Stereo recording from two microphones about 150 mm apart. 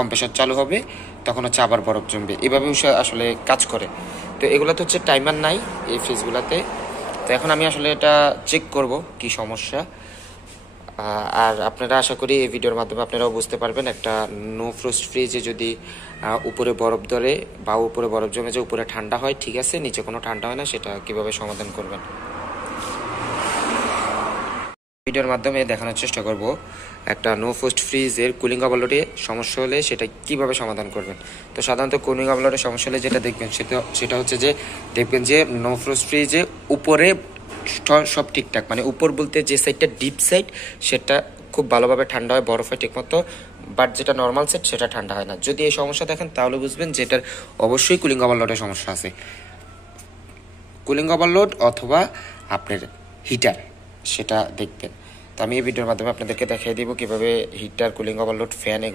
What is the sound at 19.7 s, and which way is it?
Speech, 10° left (ahead or behind).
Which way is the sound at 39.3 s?
15° left (ahead or behind).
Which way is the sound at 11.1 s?
10° left (ahead or behind).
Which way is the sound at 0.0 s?
10° left (ahead or behind).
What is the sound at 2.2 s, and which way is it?
A man's voice, 15° left (ahead or behind).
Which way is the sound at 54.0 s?
5° left (ahead or behind).